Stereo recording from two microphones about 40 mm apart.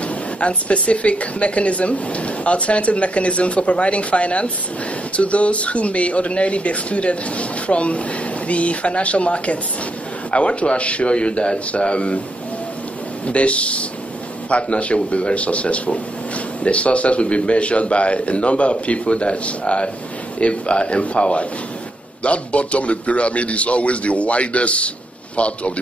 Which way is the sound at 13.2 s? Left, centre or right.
Left.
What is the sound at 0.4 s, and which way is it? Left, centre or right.
Speech, left.